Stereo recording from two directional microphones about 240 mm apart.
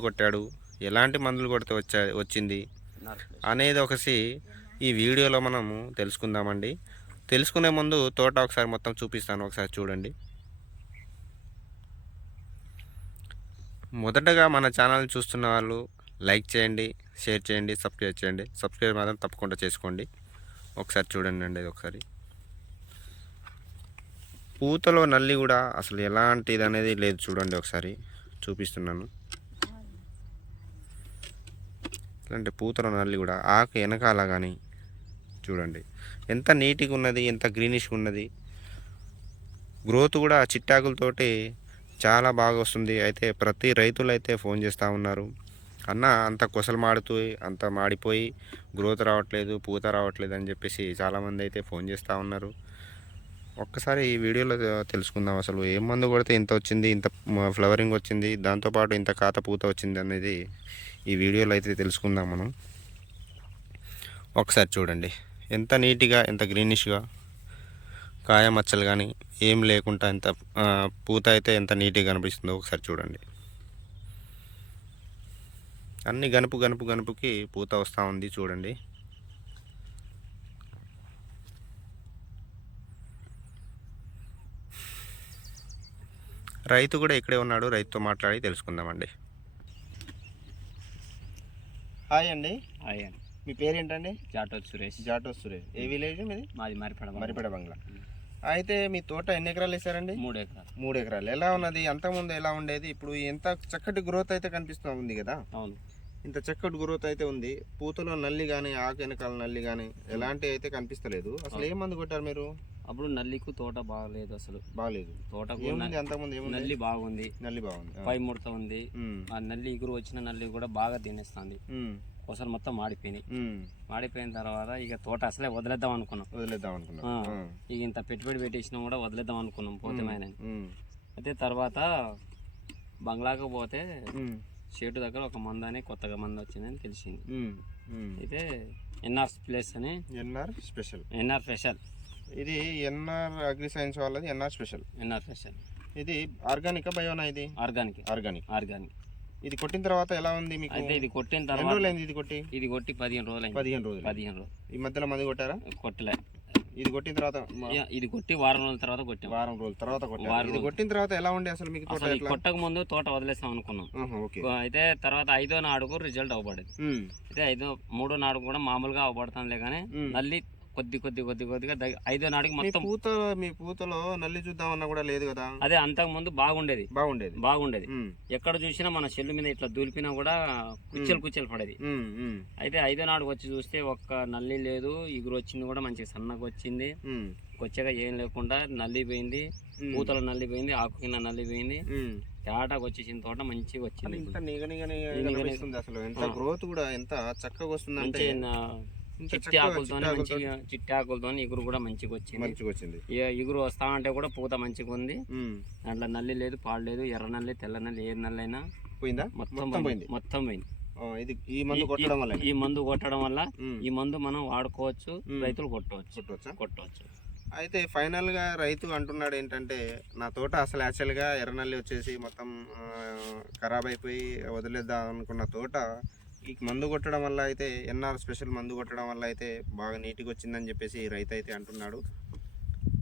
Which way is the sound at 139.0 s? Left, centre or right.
Left.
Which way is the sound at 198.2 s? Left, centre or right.
Centre.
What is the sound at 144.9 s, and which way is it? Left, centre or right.
Speech, left.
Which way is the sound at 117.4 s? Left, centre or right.
Centre.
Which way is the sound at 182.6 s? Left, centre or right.
Centre.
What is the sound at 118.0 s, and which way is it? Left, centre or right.
Speech, centre.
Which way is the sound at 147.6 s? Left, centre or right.
Centre.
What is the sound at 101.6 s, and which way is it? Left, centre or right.
Speech, centre.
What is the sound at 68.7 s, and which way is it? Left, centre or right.
Speech, centre.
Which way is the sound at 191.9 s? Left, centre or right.
Centre.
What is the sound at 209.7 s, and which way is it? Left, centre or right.
Speech, centre.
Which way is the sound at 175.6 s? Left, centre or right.
Centre.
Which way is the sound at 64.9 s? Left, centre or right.
Centre.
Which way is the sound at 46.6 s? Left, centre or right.
Centre.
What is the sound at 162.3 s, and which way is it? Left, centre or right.
Speech, centre.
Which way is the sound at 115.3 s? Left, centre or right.
Centre.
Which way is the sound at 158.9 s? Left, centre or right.
Centre.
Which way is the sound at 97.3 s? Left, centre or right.
Centre.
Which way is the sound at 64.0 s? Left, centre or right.
Centre.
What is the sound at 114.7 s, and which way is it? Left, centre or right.
Speech, centre.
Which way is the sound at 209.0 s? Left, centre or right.
Centre.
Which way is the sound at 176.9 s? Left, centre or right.
Centre.